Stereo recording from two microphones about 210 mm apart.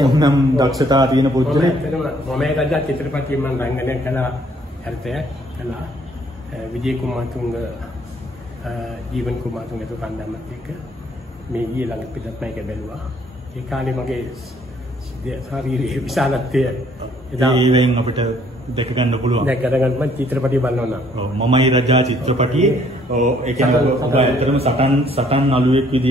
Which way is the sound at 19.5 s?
10° right (ahead or behind).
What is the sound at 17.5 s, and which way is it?
A man's voice, 30° right (ahead or behind).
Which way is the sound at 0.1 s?
20° right (ahead or behind).